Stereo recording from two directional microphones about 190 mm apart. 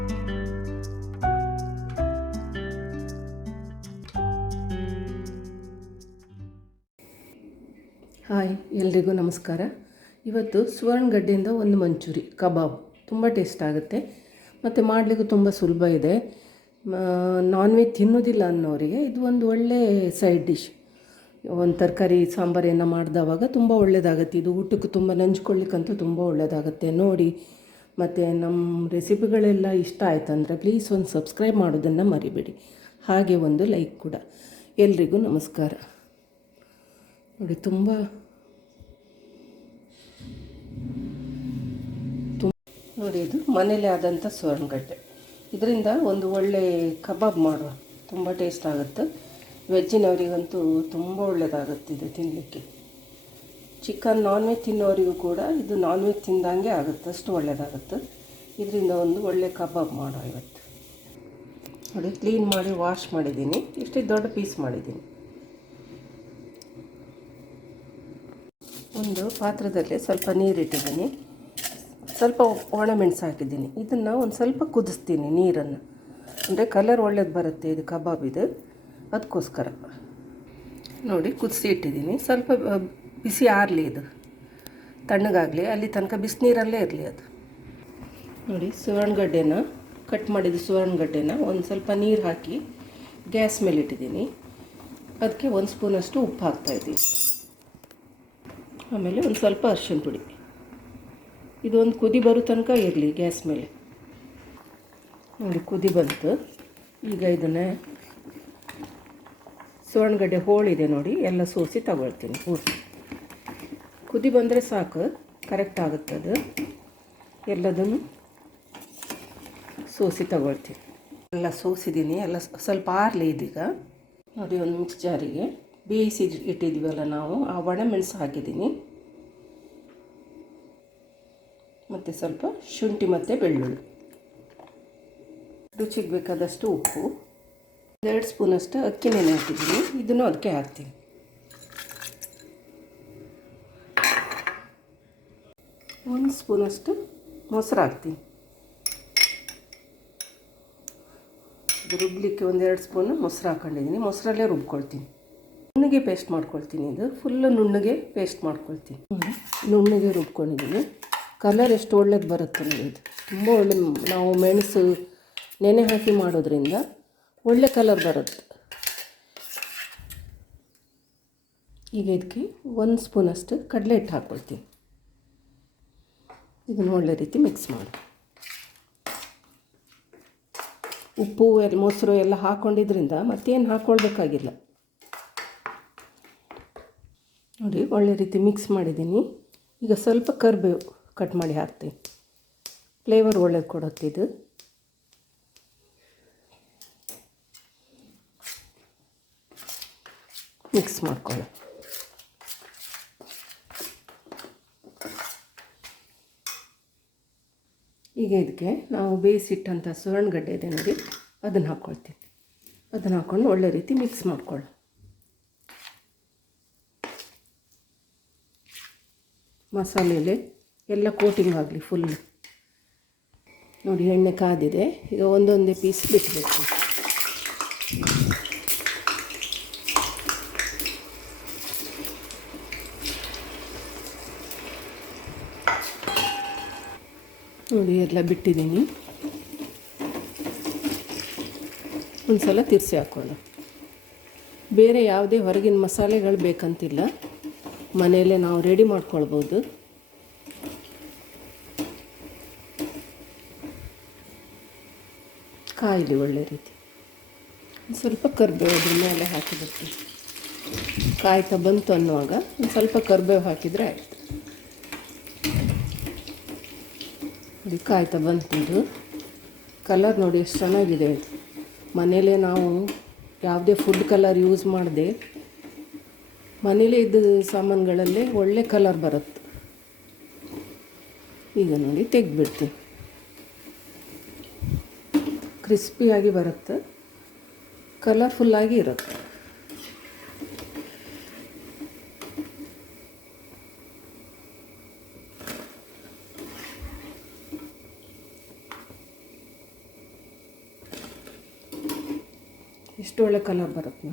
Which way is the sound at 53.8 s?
5° left (ahead or behind).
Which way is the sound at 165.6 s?
20° left (ahead or behind).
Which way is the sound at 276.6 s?
30° left (ahead or behind).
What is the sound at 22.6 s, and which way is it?
A woman's voice, 20° left (ahead or behind).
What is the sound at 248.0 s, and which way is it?
A woman's voice, 35° left (ahead or behind).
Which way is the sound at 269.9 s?
20° left (ahead or behind).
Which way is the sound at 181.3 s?
35° left (ahead or behind).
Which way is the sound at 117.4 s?
10° left (ahead or behind).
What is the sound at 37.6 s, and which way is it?
Speech, 45° left (ahead or behind).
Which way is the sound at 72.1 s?
Centre (ahead or behind).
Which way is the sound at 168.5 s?
25° left (ahead or behind).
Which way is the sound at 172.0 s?
25° left (ahead or behind).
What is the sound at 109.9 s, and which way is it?
Speech, 10° left (ahead or behind).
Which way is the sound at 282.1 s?
35° left (ahead or behind).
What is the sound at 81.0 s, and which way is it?
A woman's voice, centre (ahead or behind).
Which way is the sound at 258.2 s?
35° left (ahead or behind).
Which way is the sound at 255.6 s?
20° left (ahead or behind).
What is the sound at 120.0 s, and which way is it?
A woman's voice, 15° left (ahead or behind).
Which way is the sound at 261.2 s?
30° left (ahead or behind).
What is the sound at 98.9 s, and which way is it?
Speech, 5° left (ahead or behind).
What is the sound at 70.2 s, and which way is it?
A woman's voice, centre (ahead or behind).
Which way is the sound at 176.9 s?
25° left (ahead or behind).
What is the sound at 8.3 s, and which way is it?
A woman's voice, 15° left (ahead or behind).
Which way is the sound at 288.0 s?
20° left (ahead or behind).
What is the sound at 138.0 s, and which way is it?
Speech, centre (ahead or behind).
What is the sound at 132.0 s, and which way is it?
Speech, 5° left (ahead or behind).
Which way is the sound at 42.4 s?
35° left (ahead or behind).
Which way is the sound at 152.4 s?
15° left (ahead or behind).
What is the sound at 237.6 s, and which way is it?
A woman's voice, 35° left (ahead or behind).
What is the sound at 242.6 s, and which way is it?
A woman's voice, 35° left (ahead or behind).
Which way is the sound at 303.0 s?
10° left (ahead or behind).